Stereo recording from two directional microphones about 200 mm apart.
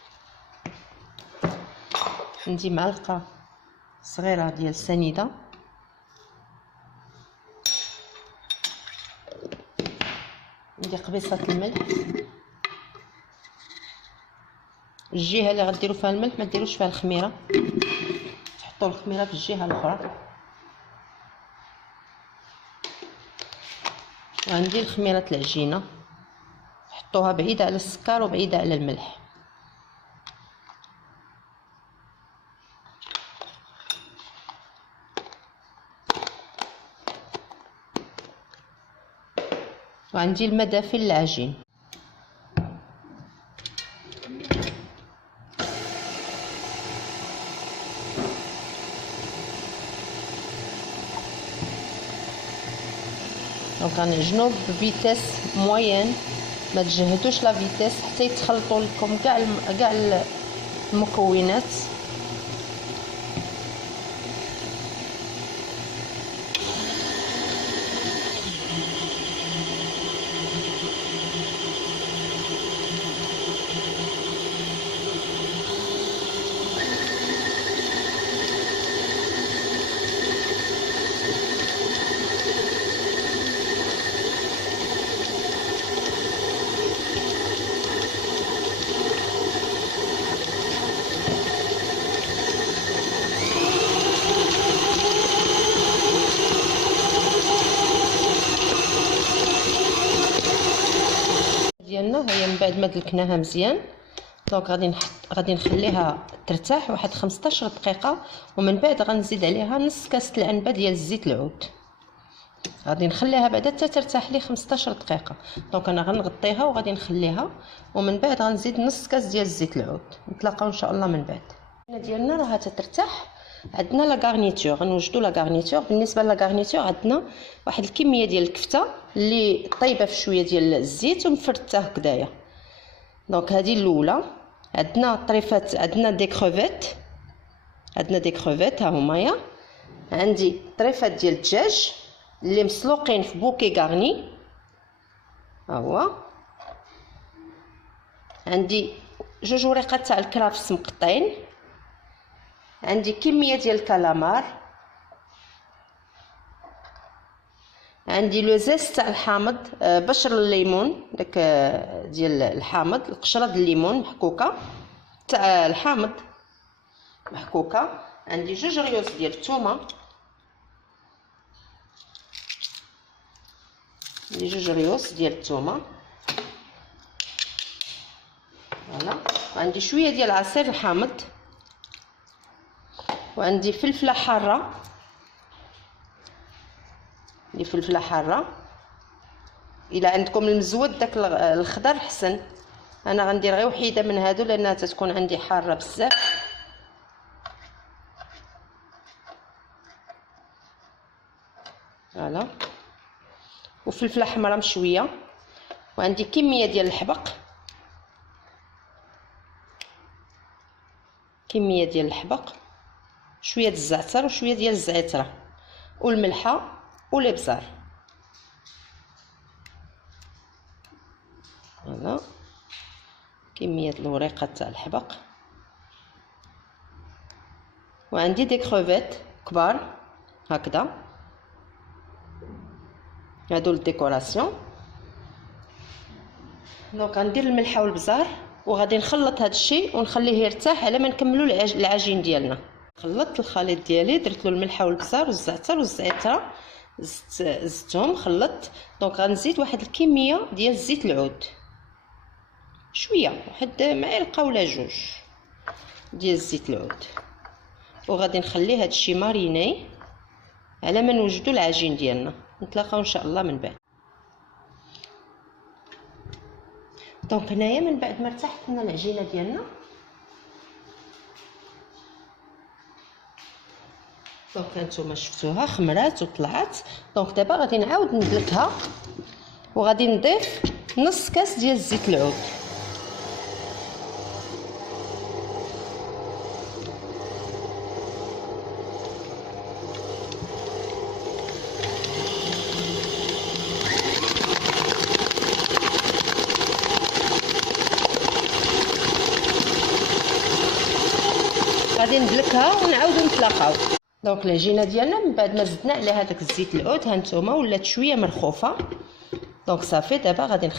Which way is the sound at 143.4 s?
30° left (ahead or behind).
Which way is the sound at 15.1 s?
30° left (ahead or behind).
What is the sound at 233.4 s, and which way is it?
Speech, 25° left (ahead or behind).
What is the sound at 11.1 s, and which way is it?
A woman's voice, 35° left (ahead or behind).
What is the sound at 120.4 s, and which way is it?
A woman's voice, 25° left (ahead or behind).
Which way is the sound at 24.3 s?
20° left (ahead or behind).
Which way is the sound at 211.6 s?
30° left (ahead or behind).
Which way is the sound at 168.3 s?
25° left (ahead or behind).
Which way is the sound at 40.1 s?
30° left (ahead or behind).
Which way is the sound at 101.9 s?
30° left (ahead or behind).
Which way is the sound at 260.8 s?
30° left (ahead or behind).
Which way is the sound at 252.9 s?
35° left (ahead or behind).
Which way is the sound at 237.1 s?
40° left (ahead or behind).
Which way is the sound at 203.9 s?
25° left (ahead or behind).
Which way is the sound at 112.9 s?
25° left (ahead or behind).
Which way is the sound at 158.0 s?
20° left (ahead or behind).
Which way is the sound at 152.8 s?
20° left (ahead or behind).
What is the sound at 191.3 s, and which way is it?
A woman's voice, 25° left (ahead or behind).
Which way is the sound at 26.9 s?
25° left (ahead or behind).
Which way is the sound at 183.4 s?
25° left (ahead or behind).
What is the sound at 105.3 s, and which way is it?
A woman's voice, 30° left (ahead or behind).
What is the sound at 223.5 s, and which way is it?
Speech, 30° left (ahead or behind).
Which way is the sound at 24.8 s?
30° left (ahead or behind).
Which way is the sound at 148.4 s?
25° left (ahead or behind).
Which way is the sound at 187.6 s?
25° left (ahead or behind).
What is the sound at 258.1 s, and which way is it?
Speech, 35° left (ahead or behind).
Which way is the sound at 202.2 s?
25° left (ahead or behind).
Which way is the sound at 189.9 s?
25° left (ahead or behind).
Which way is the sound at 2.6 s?
35° left (ahead or behind).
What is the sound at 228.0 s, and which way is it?
Speech, 30° left (ahead or behind).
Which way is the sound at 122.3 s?
25° left (ahead or behind).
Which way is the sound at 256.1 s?
30° left (ahead or behind).